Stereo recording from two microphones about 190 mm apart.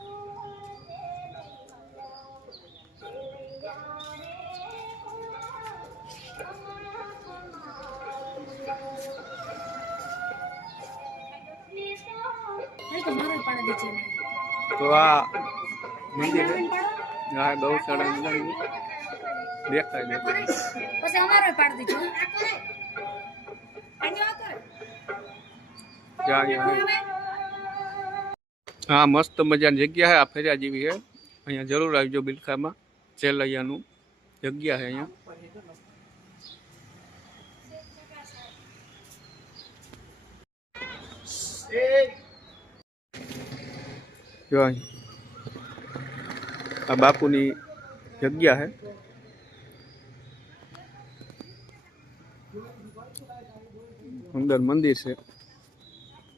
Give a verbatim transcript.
તો આ મંદિર આ ગૌશાળા દેખાય દે પછી અમારો પાડી દીધો હા મસ્ત મજાની જગ્યા છે આ ફેરિયા જેવી છે અહીંયા જરૂર આવજો બિલખામાં ચેલૈયાનું જગ્યા છે અહીંયા જો આ બાપુની જગ્યા છે અંદર મંદિર છે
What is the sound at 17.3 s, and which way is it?
A child's voice, 10° left (ahead or behind).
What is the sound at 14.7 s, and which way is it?
Music, 10° left (ahead or behind).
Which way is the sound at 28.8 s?
5° right (ahead or behind).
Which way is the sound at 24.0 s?
60° left (ahead or behind).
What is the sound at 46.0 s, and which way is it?
Vehicle, 60° left (ahead or behind).